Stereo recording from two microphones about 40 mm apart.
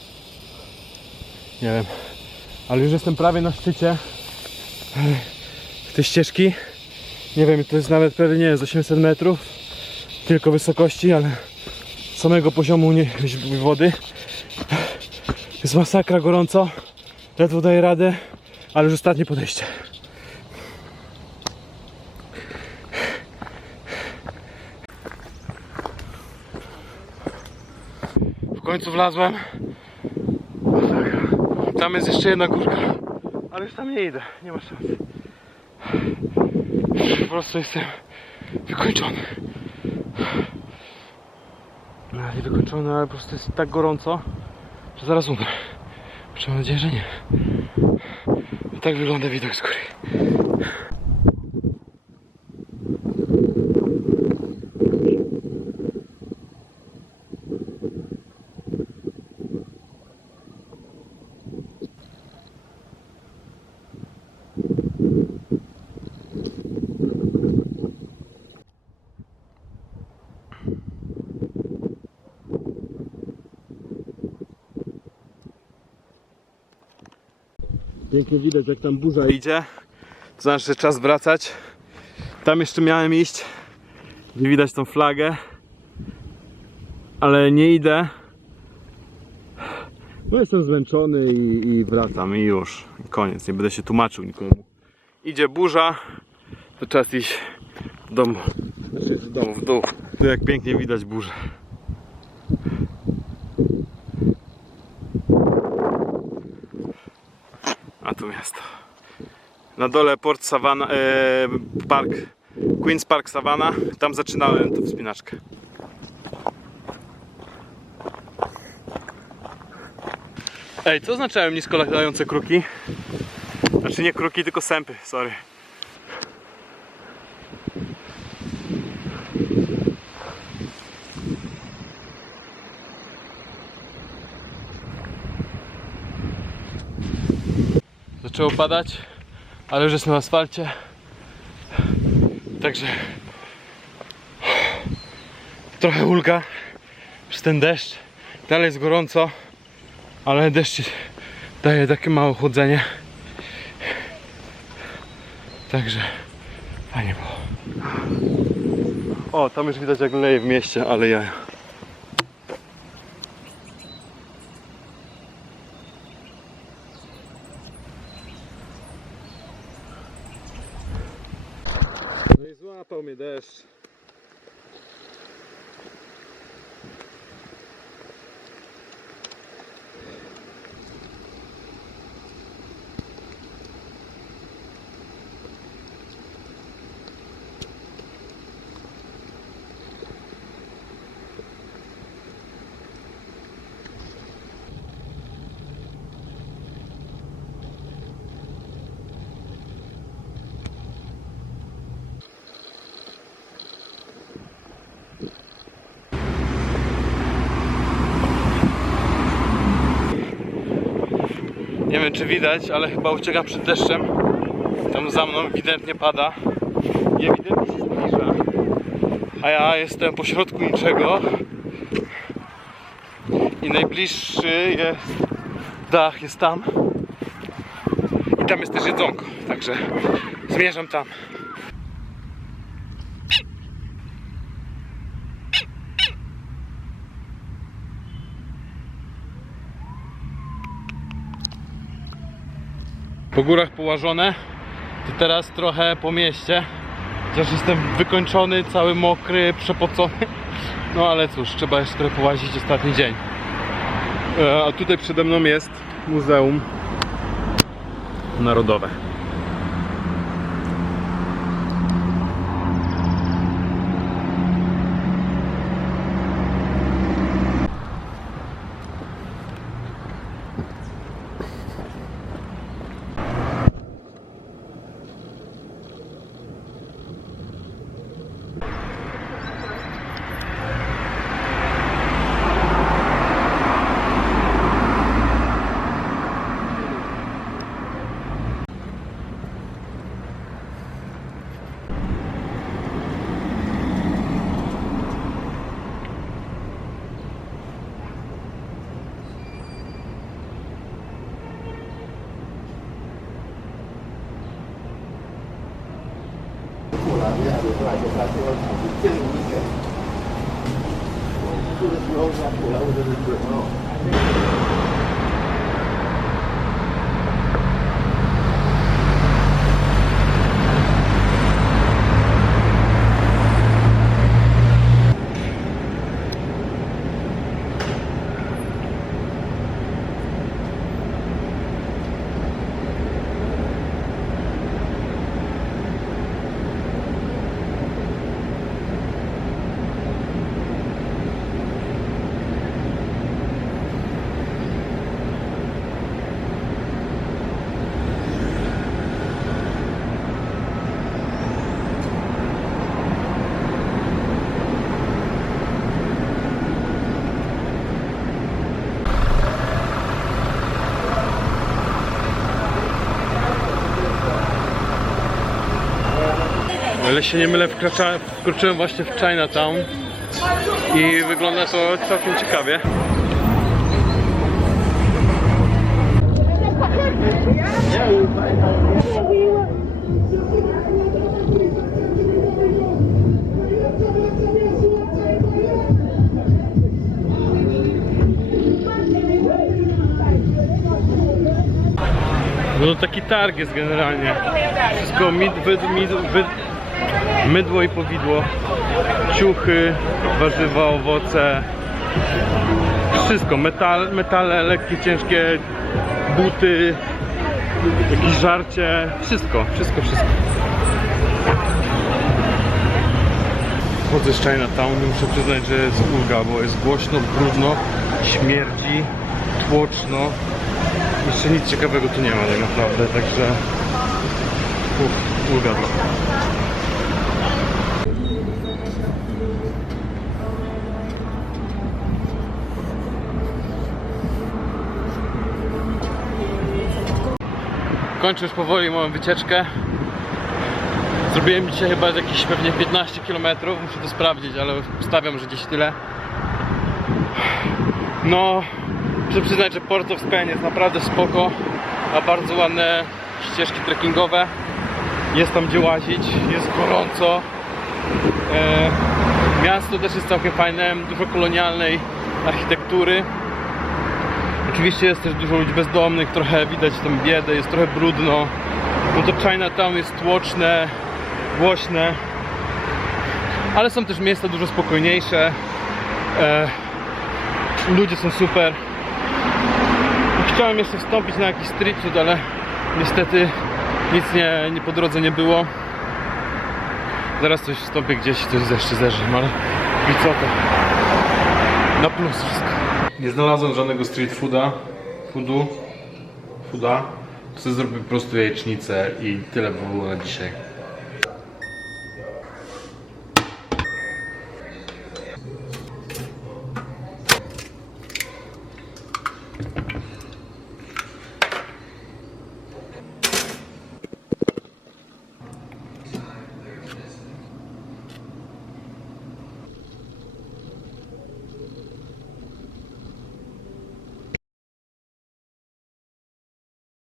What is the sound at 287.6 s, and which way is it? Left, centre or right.
Vehicle, centre.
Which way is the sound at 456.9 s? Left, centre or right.
Centre.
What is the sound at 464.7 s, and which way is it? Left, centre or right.
Speech, left.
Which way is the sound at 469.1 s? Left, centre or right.
Centre.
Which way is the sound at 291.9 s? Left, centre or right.
Centre.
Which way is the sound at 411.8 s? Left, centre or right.
Left.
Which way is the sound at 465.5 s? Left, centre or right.
Centre.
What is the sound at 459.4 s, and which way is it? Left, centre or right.
Speech, centre.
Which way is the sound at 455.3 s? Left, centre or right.
Left.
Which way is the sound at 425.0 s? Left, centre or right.
Left.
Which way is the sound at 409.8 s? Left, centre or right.
Left.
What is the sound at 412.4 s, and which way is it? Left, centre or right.
Music, left.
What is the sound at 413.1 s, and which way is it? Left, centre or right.
Vehicle, centre.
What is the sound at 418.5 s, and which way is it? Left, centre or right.
Speech, left.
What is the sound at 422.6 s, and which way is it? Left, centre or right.
Speech, left.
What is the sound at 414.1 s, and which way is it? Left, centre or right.
Speech, centre.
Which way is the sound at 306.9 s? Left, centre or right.
Centre.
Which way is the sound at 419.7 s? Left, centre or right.
Left.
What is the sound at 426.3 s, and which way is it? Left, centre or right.
Vehicle, centre.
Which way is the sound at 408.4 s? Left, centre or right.
Centre.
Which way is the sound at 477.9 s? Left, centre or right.
Centre.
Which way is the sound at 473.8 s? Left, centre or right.
Centre.